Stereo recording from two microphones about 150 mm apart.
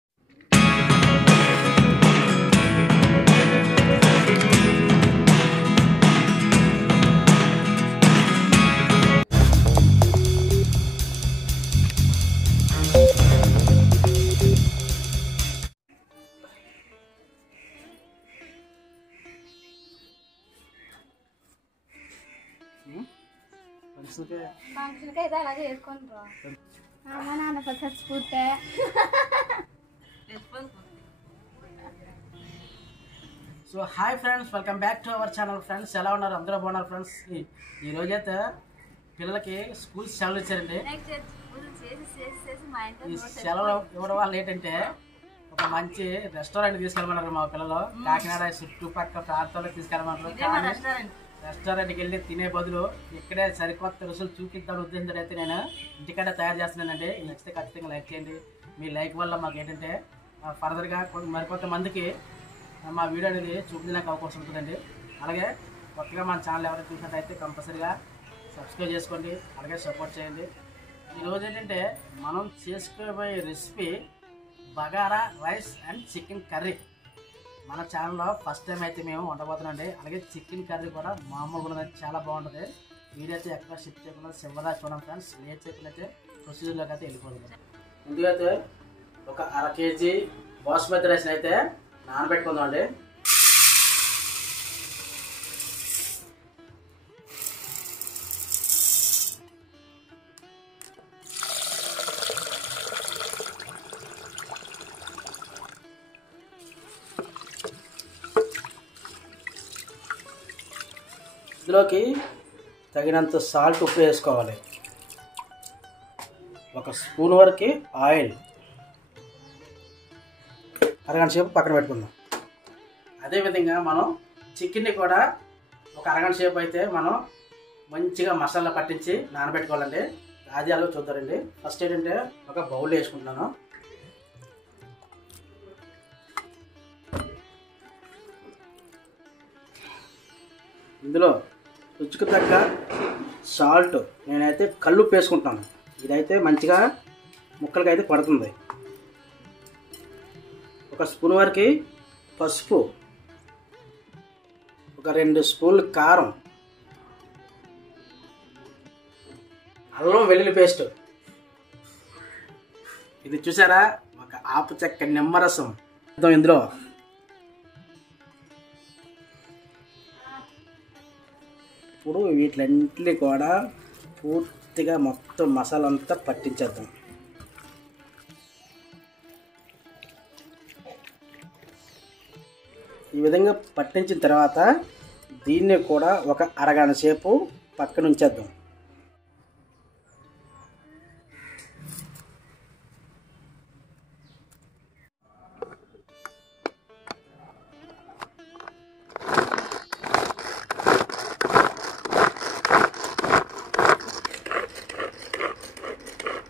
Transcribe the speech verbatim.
ఫంక్షన్కి అయితే అలాగే వేసుకొని రా. మా నాన్న చచ్చిపోతే so hi friends, welcome back to our channel. Friends ఎలా ఉన్నారు? అందరూ బాగున్నారు ఫ్రెండ్స్. ఈ రోజైతే పిల్లలకి స్కూల్ సెలవులు ఇచ్చారండి. ఈ సెలవు ఇవ్వడం వల్ల ఏంటంటే ఒక మంచి రెస్టారెంట్ తీసుకెళ్ళమన్నారు మా పిల్లలు. కాకినాడ చుట్టుపక్కల ప్రాంతాల్లో తీసుకెళ్ళమన్నారు. రెస్టారెంట్కి వెళ్ళి తినే బదులు ఇక్కడే సరికొత్త రుసులు చూపిద్దామని ఉద్దేశంతో అయితే నేను ఇంటికాడే తయారు చేస్తున్నానండి. నచ్చితే ఖచ్చితంగా లైక్ చేయండి. మీ లైక్ వల్ల మాకు ఏంటంటే ఫర్దర్గా మరికొంతమందికి మా వీడియో అనేది చూపించడానికి అవకాశం ఉంటుందండి. అలాగే కొత్తగా మన ఛానల్ ఎవరైనా చూసినట్టయితే కంపల్సరీగా సబ్స్క్రైబ్ చేసుకోండి, అలాగే సపోర్ట్ చేయండి. ఈరోజు ఏంటంటే మనం చేసుకోబోయే recipe bagara rice and chicken curry. మన ఛానల్లో ఫస్ట్ టైం అయితే మేము వండబోతున్నాండి. అలాగే చికెన్ కర్రీ కూడా మామూలుగా ఉన్నది, చాలా బాగుంటుంది. వీడియో అయితే ఎక్కడ షిఫ్ట్ చేయకుండా చివరిదా చూడండి ఫ్రెండ్స్. లేట్ చేయకుండా అయితే ప్రొసీజర్లోకి అయితే వెళ్ళిపోతుంది. ముందుగా అయితే ఒక అర కేజీ బాస్మతి రైస్ అయితే నానబెట్టుకుందాం అండి. ఇందులోకి తగినంత సాల్ట్, ఉప్పు వేసుకోవాలి. ఒక స్పూన్ వరకు ఆయిల్, అరగంట సేపు పక్కన పెట్టుకుందాం. అదేవిధంగా మనం చికెన్ని కూడా ఒక అరగంట సేపు అయితే మనం మంచిగా మసాలా పట్టించి నానబెట్టుకోవాలండి. అది అలాగే చూద్దారండి. ఫస్ట్ ఏంటంటే ఒక బౌల్ వేసుకుంటున్నాను. ఇందులో రుచికి తగ్గ సాల్ట్, నేనైతే కల్లుప్పు వేసుకుంటాను. ఇదైతే మంచిగా ముక్కలకి అయితే పడుతుంది. ఒక స్పూన్ వరకు పసుపు, ఒక రెండు స్పూన్లు కారం, అల్లం వెల్లుల్లి పేస్ట్. ఇది చూసారా, ఒక ఆపు చెక్క నిమ్మరసం. ఇందులో ఇప్పుడు వీటిలన్నింటినీ కూడా పూర్తిగా మొత్తం మసాలా అంతా పట్టించేద్దాం. ఈ విధంగా పట్టించిన తర్వాత దీన్ని కూడా ఒక అరగంట సేపు పక్కన ఉంచేద్దాం.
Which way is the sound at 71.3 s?
10° left (ahead or behind).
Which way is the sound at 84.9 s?
Centre (ahead or behind).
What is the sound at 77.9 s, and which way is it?
Speech, centre (ahead or behind).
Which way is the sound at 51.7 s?
10° left (ahead or behind).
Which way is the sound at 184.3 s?
Centre (ahead or behind).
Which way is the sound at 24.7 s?
25° right (ahead or behind).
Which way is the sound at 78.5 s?
20° left (ahead or behind).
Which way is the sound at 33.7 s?
15° left (ahead or behind).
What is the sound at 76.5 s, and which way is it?
Speech, 15° left (ahead or behind).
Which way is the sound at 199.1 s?
10° left (ahead or behind).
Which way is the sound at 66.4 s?
20° left (ahead or behind).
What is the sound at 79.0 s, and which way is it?
Speech, centre (ahead or behind).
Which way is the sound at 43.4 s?
5° left (ahead or behind).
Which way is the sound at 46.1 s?
10° left (ahead or behind).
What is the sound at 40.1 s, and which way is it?
Speech, 10° left (ahead or behind).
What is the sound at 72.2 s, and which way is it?
Speech, centre (ahead or behind).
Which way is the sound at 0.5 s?
Centre (ahead or behind).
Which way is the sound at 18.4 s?
Centre (ahead or behind).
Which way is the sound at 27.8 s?
50° right (ahead or behind).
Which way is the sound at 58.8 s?
15° left (ahead or behind).